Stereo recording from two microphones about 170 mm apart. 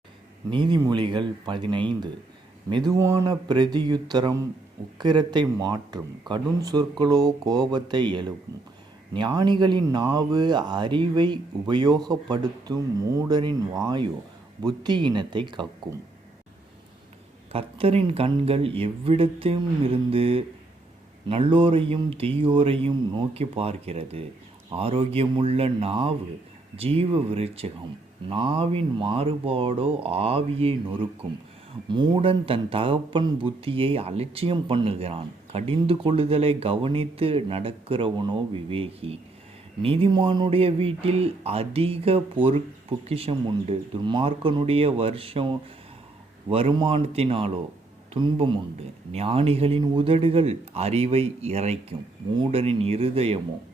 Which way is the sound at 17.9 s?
35° right (ahead or behind).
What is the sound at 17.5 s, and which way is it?
Speech, 35° right (ahead or behind).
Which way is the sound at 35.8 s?
35° right (ahead or behind).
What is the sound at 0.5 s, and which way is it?
Speech, 25° right (ahead or behind).